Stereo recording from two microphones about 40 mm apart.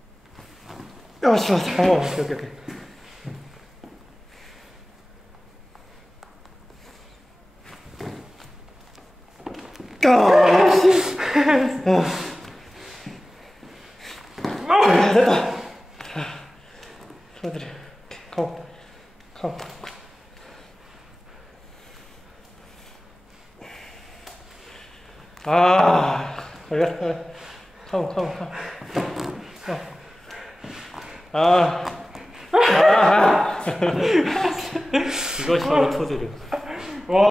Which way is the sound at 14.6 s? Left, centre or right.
Centre.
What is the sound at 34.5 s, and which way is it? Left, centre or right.
Speech, centre.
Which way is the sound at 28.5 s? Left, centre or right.
Centre.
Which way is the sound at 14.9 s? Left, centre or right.
Centre.